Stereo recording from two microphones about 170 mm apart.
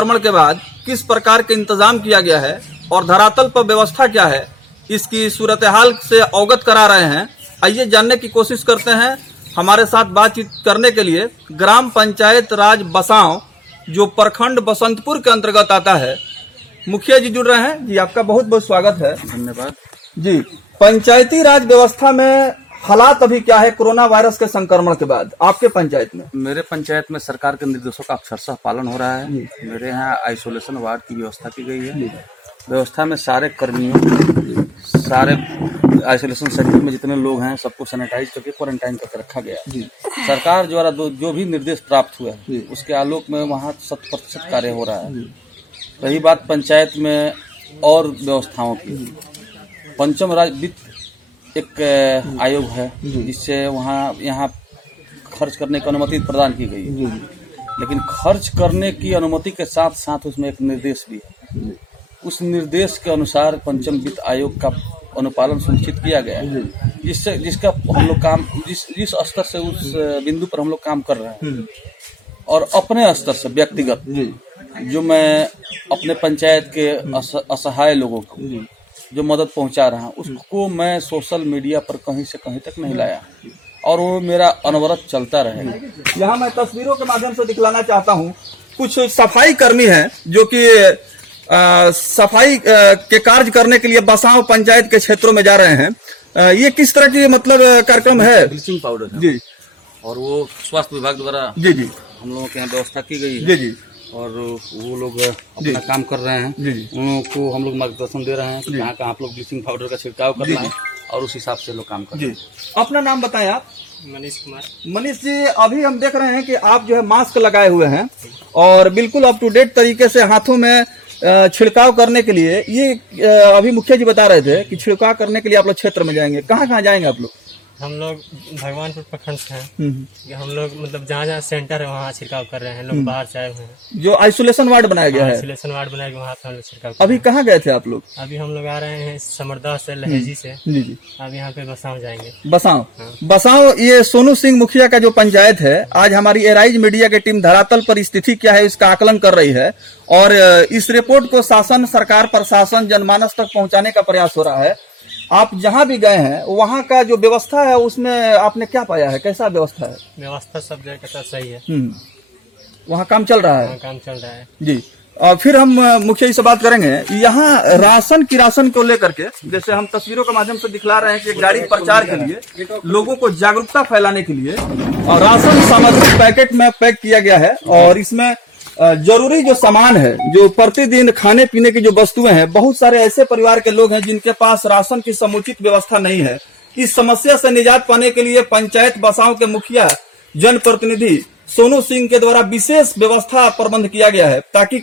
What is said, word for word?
आक्रमण के बाद किस प्रकार के इंतजाम किया गया है और धरातल पर व्यवस्था क्या है, इसकी सूरत हाल से अवगत करा रहे हैं। आइए जानने की कोशिश करते हैं। हमारे साथ बातचीत करने के लिए ग्राम पंचायत राज बसांव, जो प्रखंड बसंतपुर के अंतर्गत आता है, मुखिया जी जुड़ रहे हैं। जी आपका बहुत बहुत स्वागत है। धन्यवाद जी। पंचायती राज व्यवस्था में हालात अभी क्या है कोरोना वायरस के संक्रमण के बाद आपके पंचायत में? मेरे पंचायत में सरकार के निर्देशों का अक्षरशः पालन हो रहा है। मेरे यहाँ आइसोलेशन वार्ड की व्यवस्था की गई है। व्यवस्था में सारे कर्मियों, सारे आइसोलेशन सेंटर में जितने लोग हैं सबको सैनिटाइज करके क्वारंटाइन करके रखा गया जी। सरकार द्वारा जो भी निर्देश प्राप्त हुआ है उसके आलोक में वहाँ शत प्रतिशत कार्य हो रहा है। रही बात पंचायत में और व्यवस्थाओं की, पंचम राज वित्त एक आयोग है जिससे वहाँ यहाँ खर्च करने की अनुमति प्रदान की गई है, लेकिन खर्च करने की अनुमति के साथ साथ उसमें एक निर्देश भी है। उस निर्देश के अनुसार पंचम वित्त आयोग का अनुपालन सुनिश्चित किया गया है, जिससे जिसका हम लोग काम जिस जिस स्तर से उस बिंदु पर हम लोग काम कर रहे हैं। और अपने स्तर से व्यक्तिगत जो मैं अपने पंचायत के असहाय लोगों को जो मदद पहुंचा रहा हूं, उसको मैं सोशल मीडिया पर कहीं से कहीं तक नहीं लाया और वो मेरा अनवरत चलता रहेगा। यहाँ मैं तस्वीरों के माध्यम से दिखलाना चाहता हूँ, कुछ सफाई कर्मी हैं जो कि सफाई आ, के कार्य करने के लिए बसांव पंचायत के क्षेत्रों में जा रहे हैं। आ, ये किस तरह की मतलब कार्यक्रम है? ब्लीचिंग पाउडर जी, और वो स्वास्थ्य विभाग द्वारा जी जी हम लोगों के यहाँ व्यवस्था की गई है जी जी। और वो लोग अपना काम कर रहे हैं जी जी। उन लोगों को हम लोग मार्गदर्शन दे रहे हैं कि कहाँ कहाँ आप लोग ब्लीचिंग पाउडर का छिड़काव करना है और उस हिसाब से लोग काम कर रहे हैं। अपना नाम बताएं आप? मनीष कुमार। मनीष जी, अभी हम देख रहे हैं कि आप जो है मास्क लगाए हुए हैं और बिल्कुल अप टू डेट तरीके से हाथों में छिड़काव करने के लिए, ये अभी मुखिया जी बता रहे थे कि छिड़काव करने के लिए आप लोग क्षेत्र में जाएंगे। कहाँ कहाँ जाएंगे आप लोग? हम लोग भगवानपुर प्रखंड से हैं। हम लोग मतलब जहाँ जहाँ सेंटर है वहाँ छिड़काव कर रहे हैं। लोग बाहर से आए हुए हैं। जो आइसोलेशन वार्ड बनाया गया है, आइसोलेशन वार्ड बनाया गया वहाँ पे हम लोग छिड़काव। अभी कहाँ गए थे आप लोग? अभी हम लोग आ रहे हैं समरदा से, लहेजी से जी जी। अब यहाँ पे बसांव जाएंगे। बसांव हाँ। बसांव, ये सोनू सिंह मुखिया का जो पंचायत है, आज हमारी एराइज मीडिया की टीम धरातल पर स्थिति क्या है इसका आकलन कर रही है और इस रिपोर्ट को शासन, सरकार, प्रशासन, जनमानस तक पहुँचाने का प्रयास हो रहा है। आप जहाँ भी गए हैं वहाँ का जो व्यवस्था है उसमें आपने क्या पाया है? कैसा व्यवस्था है? व्यवस्था सब जगह सही है। वहाँ काम चल रहा है? काम चल रहा है जी। और फिर हम मुखिया जी से बात करेंगे। यहाँ राशन की राशन को लेकर के, जैसे हम तस्वीरों के माध्यम से दिखला रहे हैं कि गाड़ी प्रचार के लिए, लोगों को जागरूकता फैलाने के लिए और राशन सामग्री पैकेट में पैक किया गया है और इसमें जरूरी जो सामान है, जो प्रतिदिन खाने पीने की जो वस्तुएं हैं, बहुत सारे ऐसे परिवार के लोग हैं जिनके पास राशन की समुचित व्यवस्था नहीं है। इस समस्या से निजात पाने के लिए पंचायत बसांव के मुखिया जनप्रतिनिधि सोनू सिंह के द्वारा विशेष व्यवस्था प्रबंध किया गया है ताकि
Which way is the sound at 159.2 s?
10° right (ahead or behind).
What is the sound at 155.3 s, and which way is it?
Speech, 35° right (ahead or behind).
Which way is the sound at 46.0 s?
10° right (ahead or behind).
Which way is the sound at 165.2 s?
55° right (ahead or behind).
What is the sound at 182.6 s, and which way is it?
Speech, 45° left (ahead or behind).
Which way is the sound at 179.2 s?
45° left (ahead or behind).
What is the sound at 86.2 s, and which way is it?
Music, 30° right (ahead or behind).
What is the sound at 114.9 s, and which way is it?
A man's voice, 65° right (ahead or behind).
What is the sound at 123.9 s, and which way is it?
Speech, 55° right (ahead or behind).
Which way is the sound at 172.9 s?
5° right (ahead or behind).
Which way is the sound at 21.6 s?
30° left (ahead or behind).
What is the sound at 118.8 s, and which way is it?
Speech, 60° right (ahead or behind).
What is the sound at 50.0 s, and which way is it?
Speech, 10° right (ahead or behind).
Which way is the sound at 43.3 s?
10° right (ahead or behind).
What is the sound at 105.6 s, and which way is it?
Speech, 65° right (ahead or behind).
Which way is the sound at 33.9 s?
25° right (ahead or behind).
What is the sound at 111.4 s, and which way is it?
Speech, 20° right (ahead or behind).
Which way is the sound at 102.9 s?
60° right (ahead or behind).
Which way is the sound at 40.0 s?
5° right (ahead or behind).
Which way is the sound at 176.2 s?
50° left (ahead or behind).